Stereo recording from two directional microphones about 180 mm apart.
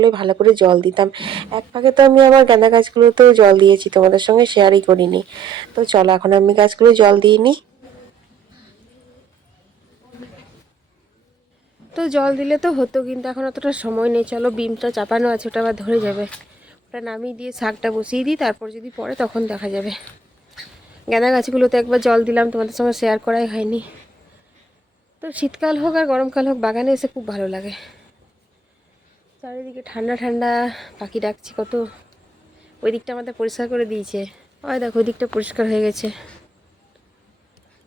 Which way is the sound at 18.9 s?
5° right (ahead or behind).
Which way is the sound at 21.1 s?
Centre (ahead or behind).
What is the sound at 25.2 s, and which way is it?
Speech, 10° right (ahead or behind).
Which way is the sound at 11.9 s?
5° right (ahead or behind).